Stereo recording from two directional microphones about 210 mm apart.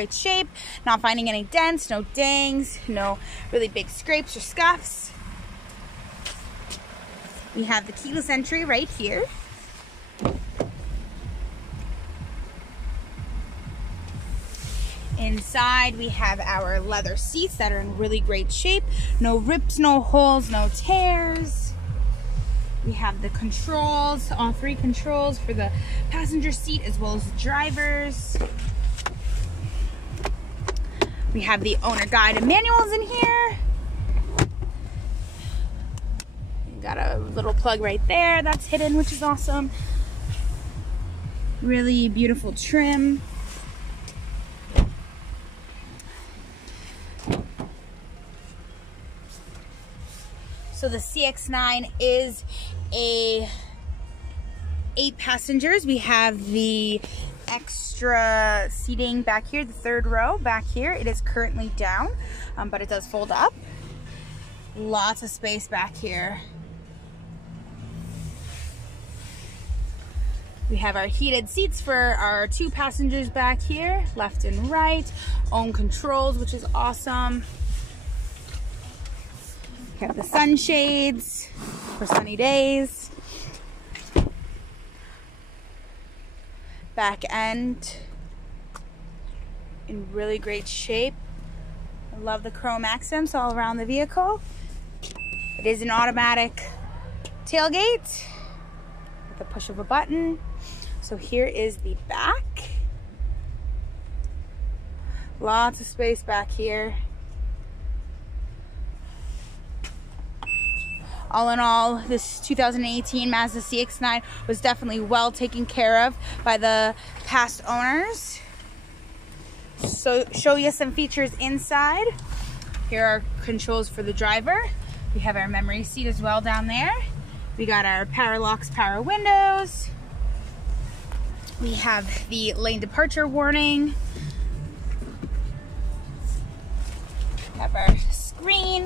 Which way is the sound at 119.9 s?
10° left (ahead or behind).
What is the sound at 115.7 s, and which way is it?
Speech, 5° left (ahead or behind).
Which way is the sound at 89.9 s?
5° right (ahead or behind).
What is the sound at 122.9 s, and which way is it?
A woman's voice, centre (ahead or behind).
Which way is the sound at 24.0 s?
Centre (ahead or behind).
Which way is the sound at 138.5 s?
20° left (ahead or behind).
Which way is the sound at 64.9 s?
20° left (ahead or behind).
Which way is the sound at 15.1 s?
5° left (ahead or behind).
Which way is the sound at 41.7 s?
10° right (ahead or behind).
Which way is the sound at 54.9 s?
30° left (ahead or behind).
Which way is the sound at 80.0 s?
10° right (ahead or behind).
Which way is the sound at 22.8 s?
15° left (ahead or behind).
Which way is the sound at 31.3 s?
5° right (ahead or behind).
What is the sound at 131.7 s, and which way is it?
A woman's voice, 15° left (ahead or behind).